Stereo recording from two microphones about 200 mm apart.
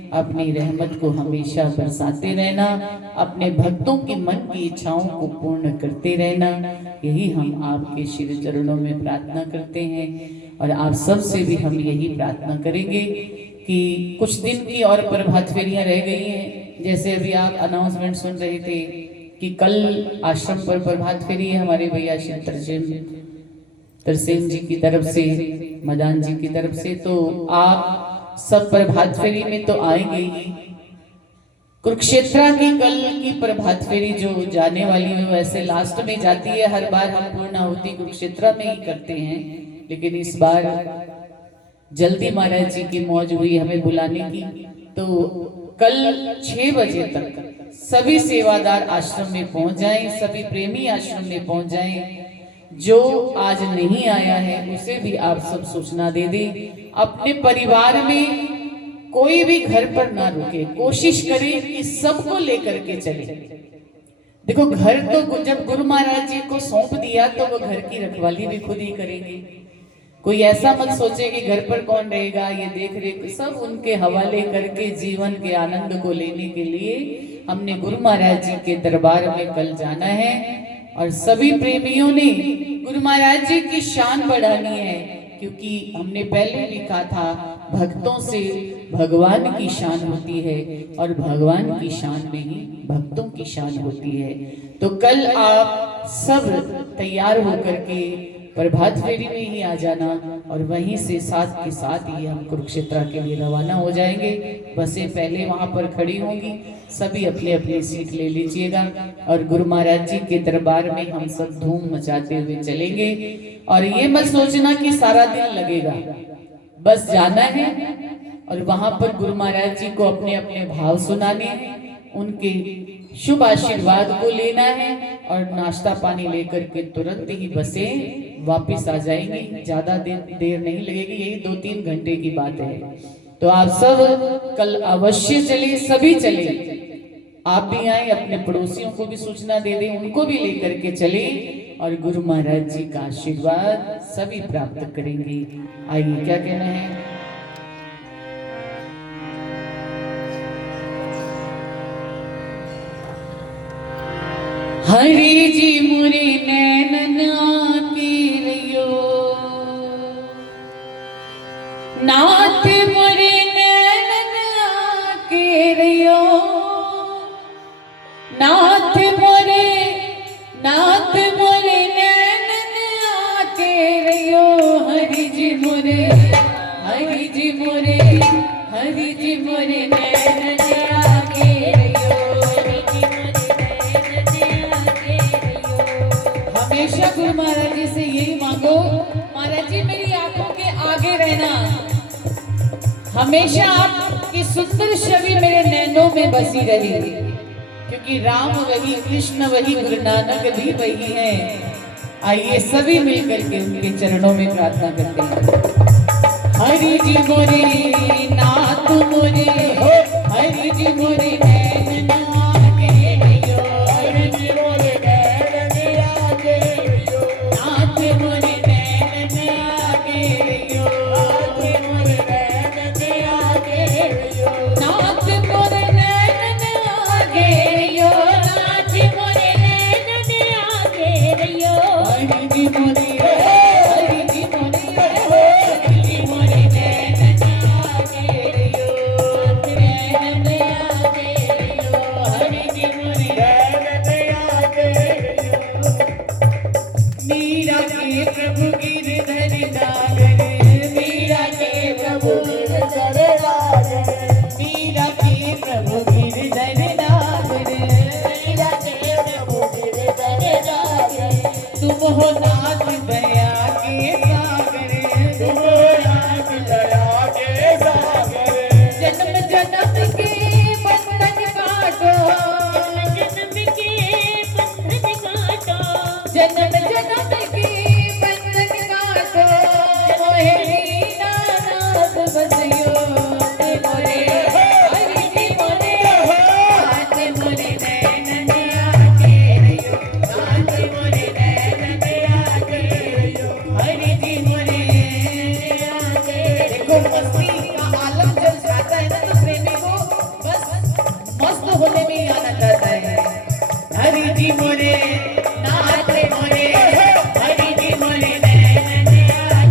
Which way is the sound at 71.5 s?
30° right (ahead or behind).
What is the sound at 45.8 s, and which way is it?
Speech, 30° right (ahead or behind).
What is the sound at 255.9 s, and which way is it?
Music, 15° right (ahead or behind).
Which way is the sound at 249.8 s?
40° right (ahead or behind).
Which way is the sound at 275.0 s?
35° right (ahead or behind).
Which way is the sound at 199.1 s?
30° right (ahead or behind).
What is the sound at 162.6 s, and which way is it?
Singing, 30° right (ahead or behind).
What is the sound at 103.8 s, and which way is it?
A woman's voice, 30° right (ahead or behind).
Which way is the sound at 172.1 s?
30° right (ahead or behind).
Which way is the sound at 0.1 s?
30° right (ahead or behind).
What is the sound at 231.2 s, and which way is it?
Music, 30° right (ahead or behind).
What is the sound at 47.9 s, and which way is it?
Speech, 30° right (ahead or behind).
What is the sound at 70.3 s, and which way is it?
Speech, 30° right (ahead or behind).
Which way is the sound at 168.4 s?
30° right (ahead or behind).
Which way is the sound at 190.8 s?
30° right (ahead or behind).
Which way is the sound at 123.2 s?
30° right (ahead or behind).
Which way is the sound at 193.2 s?
30° right (ahead or behind).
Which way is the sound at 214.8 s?
30° right (ahead or behind).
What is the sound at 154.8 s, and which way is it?
Music, 30° right (ahead or behind).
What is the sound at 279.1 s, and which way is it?
Music, 40° right (ahead or behind).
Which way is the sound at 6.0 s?
30° right (ahead or behind).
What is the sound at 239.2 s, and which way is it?
Music, 30° right (ahead or behind).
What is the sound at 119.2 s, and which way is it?
A woman's voice, 30° right (ahead or behind).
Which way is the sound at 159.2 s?
25° right (ahead or behind).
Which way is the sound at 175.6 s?
30° right (ahead or behind).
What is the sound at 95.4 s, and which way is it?
A woman's voice, 30° right (ahead or behind).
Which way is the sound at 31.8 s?
30° right (ahead or behind).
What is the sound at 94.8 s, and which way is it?
Speech, 30° right (ahead or behind).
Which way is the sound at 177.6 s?
30° right (ahead or behind).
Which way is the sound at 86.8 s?
30° right (ahead or behind).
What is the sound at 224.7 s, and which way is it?
Music, 30° right (ahead or behind).